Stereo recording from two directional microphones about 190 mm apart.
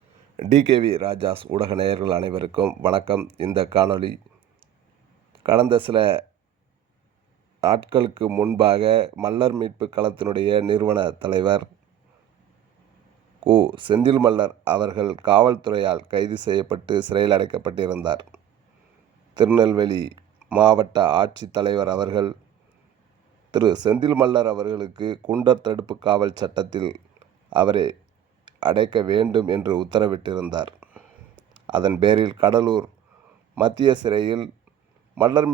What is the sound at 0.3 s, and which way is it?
Speech, 35° right (ahead or behind).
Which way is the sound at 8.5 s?
30° right (ahead or behind).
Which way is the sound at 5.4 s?
30° right (ahead or behind).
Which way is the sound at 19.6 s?
20° right (ahead or behind).